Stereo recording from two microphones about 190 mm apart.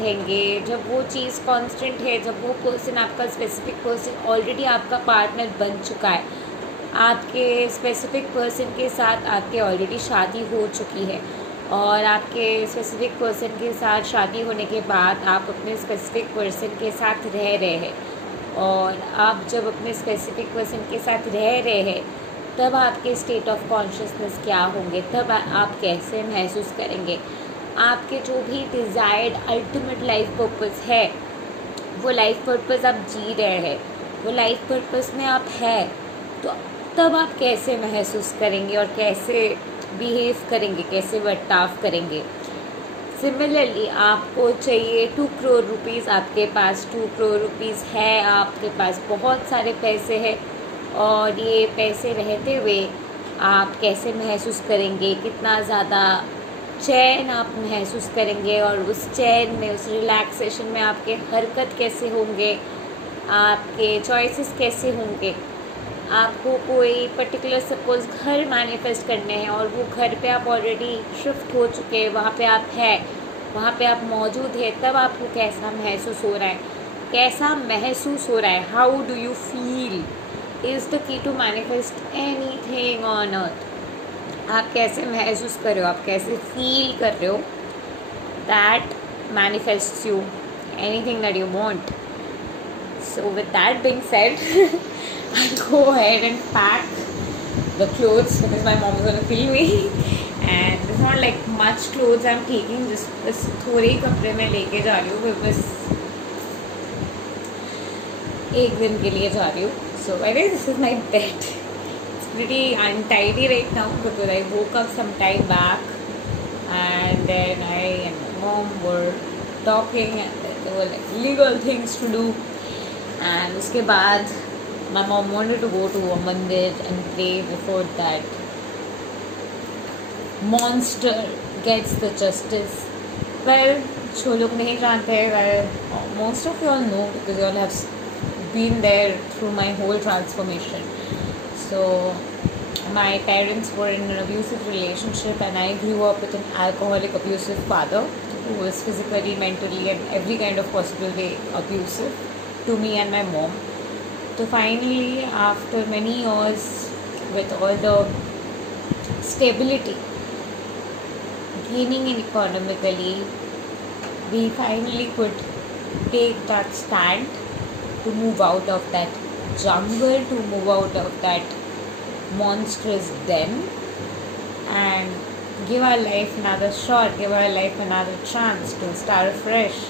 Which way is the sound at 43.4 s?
30° left (ahead or behind).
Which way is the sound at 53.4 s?
25° left (ahead or behind).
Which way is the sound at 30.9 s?
25° left (ahead or behind).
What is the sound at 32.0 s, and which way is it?
A woman's voice, 25° left (ahead or behind).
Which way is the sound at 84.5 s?
25° left (ahead or behind).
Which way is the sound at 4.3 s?
30° left (ahead or behind).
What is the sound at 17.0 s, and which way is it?
A woman's voice, 30° left (ahead or behind).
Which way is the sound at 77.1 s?
25° left (ahead or behind).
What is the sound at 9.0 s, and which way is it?
A woman's voice, 30° left (ahead or behind).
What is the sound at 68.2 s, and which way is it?
A woman's voice, 25° left (ahead or behind).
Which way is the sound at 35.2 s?
25° left (ahead or behind).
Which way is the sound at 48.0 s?
25° left (ahead or behind).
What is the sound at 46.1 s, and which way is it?
A woman's voice, 30° left (ahead or behind).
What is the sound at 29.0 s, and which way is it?
A woman's voice, 30° left (ahead or behind).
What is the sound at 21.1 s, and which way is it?
A woman's voice, 30° left (ahead or behind).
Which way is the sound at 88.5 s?
25° left (ahead or behind).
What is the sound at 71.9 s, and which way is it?
A woman's voice, 30° left (ahead or behind).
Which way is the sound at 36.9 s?
25° left (ahead or behind).